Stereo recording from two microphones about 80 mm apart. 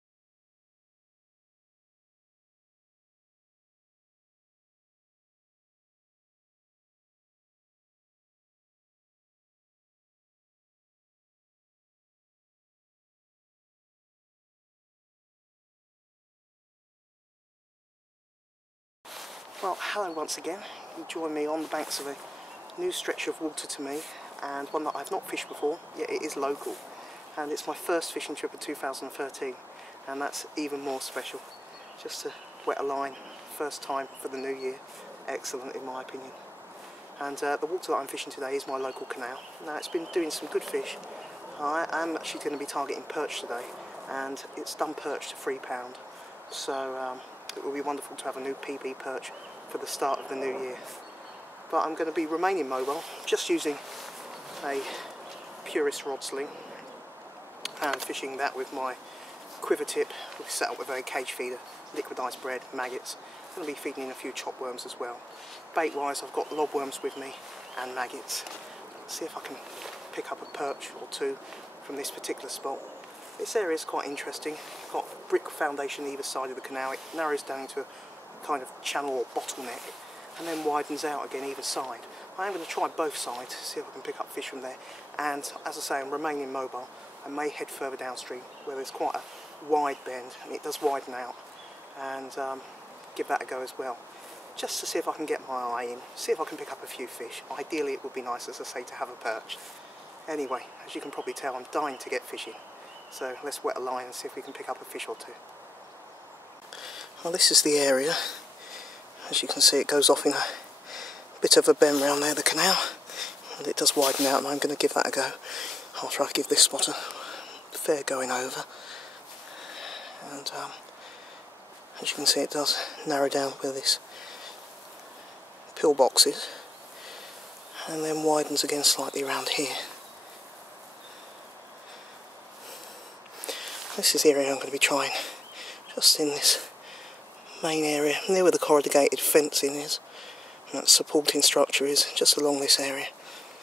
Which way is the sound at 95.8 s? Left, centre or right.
Centre.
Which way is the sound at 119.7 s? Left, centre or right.
Centre.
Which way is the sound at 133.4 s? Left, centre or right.
Centre.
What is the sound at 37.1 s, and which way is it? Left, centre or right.
Speech, centre.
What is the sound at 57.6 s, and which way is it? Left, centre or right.
Speech, centre.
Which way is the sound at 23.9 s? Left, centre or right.
Centre.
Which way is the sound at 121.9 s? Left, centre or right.
Centre.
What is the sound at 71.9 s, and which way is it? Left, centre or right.
Speech, centre.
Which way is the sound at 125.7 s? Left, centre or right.
Centre.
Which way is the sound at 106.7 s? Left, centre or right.
Centre.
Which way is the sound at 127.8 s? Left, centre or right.
Centre.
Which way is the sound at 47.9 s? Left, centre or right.
Centre.